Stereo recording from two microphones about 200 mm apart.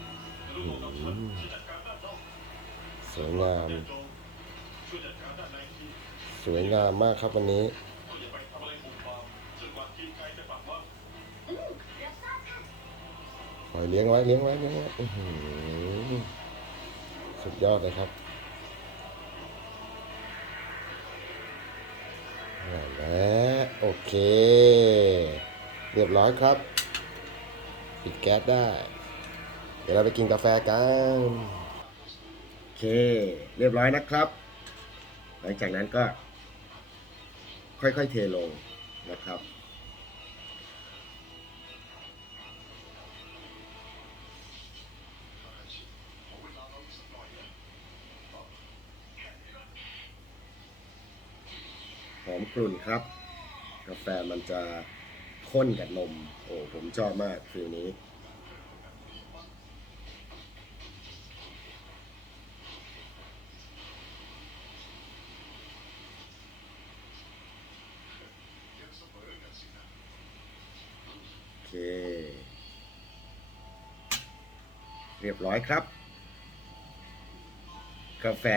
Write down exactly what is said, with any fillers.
สวยงามสวยงามมากครับวันนี้ปล่อยเลี้ยงไว้เลี้ยงไว้เลี้ยงไว้สุดยอดเลยครับแล้วโอเคเรียบร้อยครับปิดแก๊สได้เดี๋ยวเราไปกินกาแฟกันโอเคเรียบร้อยนะครับหลังจากนั้นก็ค่อยๆเทลงนะครับหอมกลุ่นครับกาแฟมันจะข้นกับนมโอ้ผมชอบมากฟิลนี้โอเคเรียบร้อยครับกาแฟ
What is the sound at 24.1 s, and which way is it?
Mantra, 30° right (ahead or behind).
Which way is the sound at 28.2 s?
30° right (ahead or behind).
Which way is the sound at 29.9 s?
25° right (ahead or behind).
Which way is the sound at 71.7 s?
10° left (ahead or behind).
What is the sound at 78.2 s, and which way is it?
Speech, 5° left (ahead or behind).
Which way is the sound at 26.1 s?
30° right (ahead or behind).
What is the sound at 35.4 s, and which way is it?
Speech, 5° left (ahead or behind).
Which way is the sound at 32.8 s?
5° left (ahead or behind).